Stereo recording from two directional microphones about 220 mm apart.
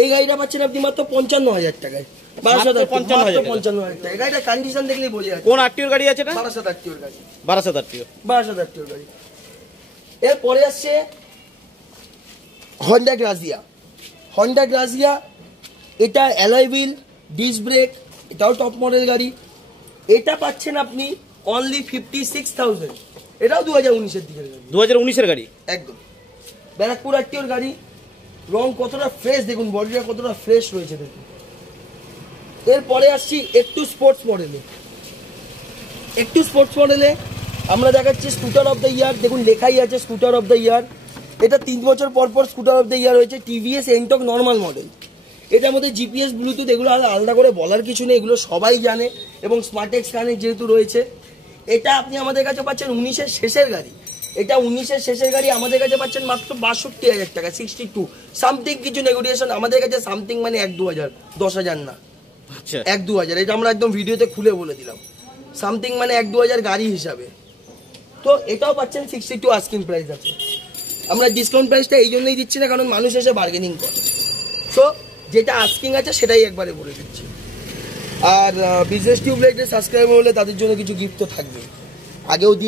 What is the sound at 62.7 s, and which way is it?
A man's voice, centre (ahead or behind).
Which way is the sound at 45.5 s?
30° right (ahead or behind).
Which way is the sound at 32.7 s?
20° right (ahead or behind).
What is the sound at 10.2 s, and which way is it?
Speech, 15° right (ahead or behind).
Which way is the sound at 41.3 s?
15° right (ahead or behind).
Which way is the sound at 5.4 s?
5° left (ahead or behind).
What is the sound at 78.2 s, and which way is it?
A man's voice, 25° right (ahead or behind).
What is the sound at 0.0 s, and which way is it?
Speech, 25° right (ahead or behind).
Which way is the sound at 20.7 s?
10° right (ahead or behind).